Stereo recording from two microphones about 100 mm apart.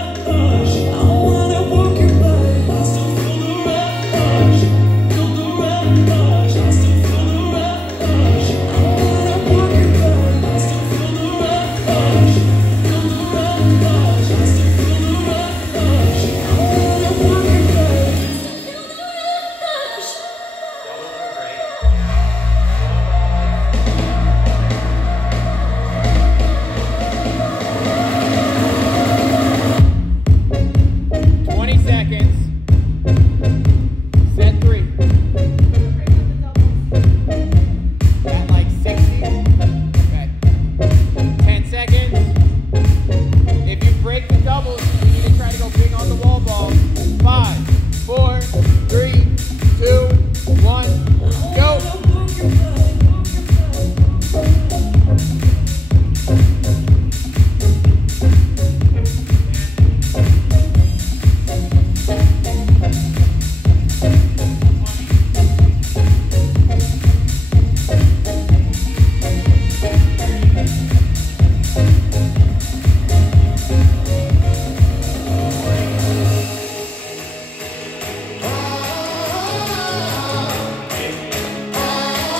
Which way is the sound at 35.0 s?
15° left (ahead or behind).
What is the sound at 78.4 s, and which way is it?
Music, 15° left (ahead or behind).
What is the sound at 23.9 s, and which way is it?
Music, 15° left (ahead or behind).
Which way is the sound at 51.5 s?
40° right (ahead or behind).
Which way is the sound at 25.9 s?
15° left (ahead or behind).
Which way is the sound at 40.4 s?
15° left (ahead or behind).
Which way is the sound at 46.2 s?
40° right (ahead or behind).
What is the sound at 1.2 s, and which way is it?
Music, 15° left (ahead or behind).